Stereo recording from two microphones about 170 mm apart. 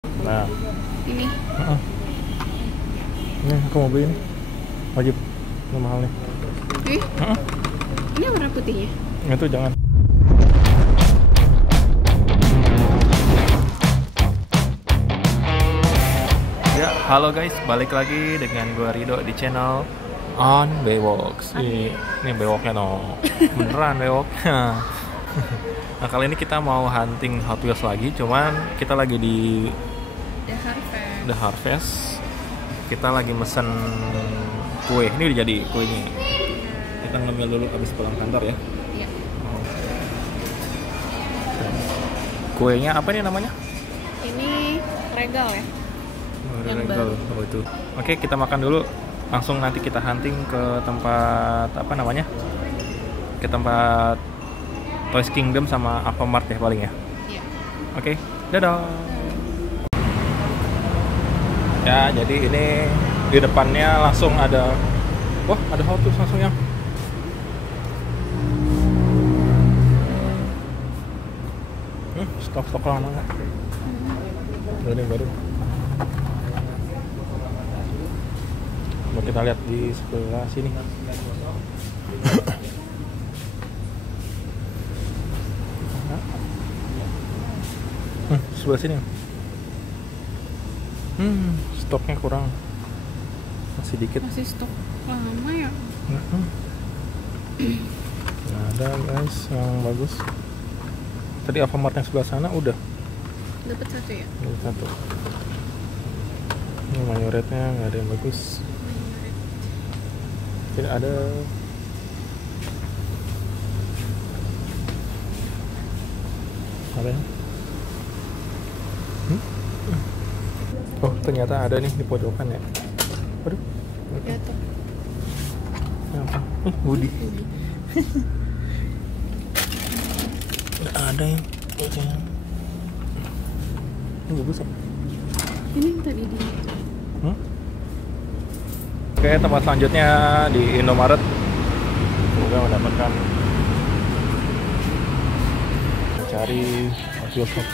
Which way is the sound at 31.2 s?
35° left (ahead or behind).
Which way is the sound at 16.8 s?
10° right (ahead or behind).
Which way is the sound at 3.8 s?
25° left (ahead or behind).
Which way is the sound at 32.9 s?
20° left (ahead or behind).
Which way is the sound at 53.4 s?
10° left (ahead or behind).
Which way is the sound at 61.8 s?
10° left (ahead or behind).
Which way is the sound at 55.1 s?
10° left (ahead or behind).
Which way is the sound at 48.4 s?
5° left (ahead or behind).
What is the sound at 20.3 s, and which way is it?
A man's voice, 25° right (ahead or behind).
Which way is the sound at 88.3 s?
10° left (ahead or behind).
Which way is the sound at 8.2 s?
55° right (ahead or behind).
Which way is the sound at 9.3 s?
5° left (ahead or behind).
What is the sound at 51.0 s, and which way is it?
Mantra, centre (ahead or behind).